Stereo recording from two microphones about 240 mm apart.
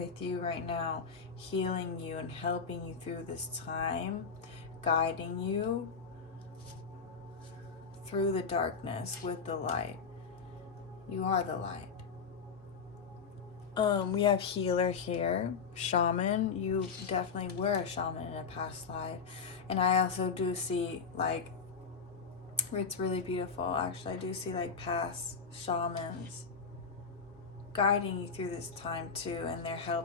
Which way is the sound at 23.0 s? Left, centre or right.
Left.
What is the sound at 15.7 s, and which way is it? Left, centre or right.
Speech, left.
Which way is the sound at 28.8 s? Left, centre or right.
Left.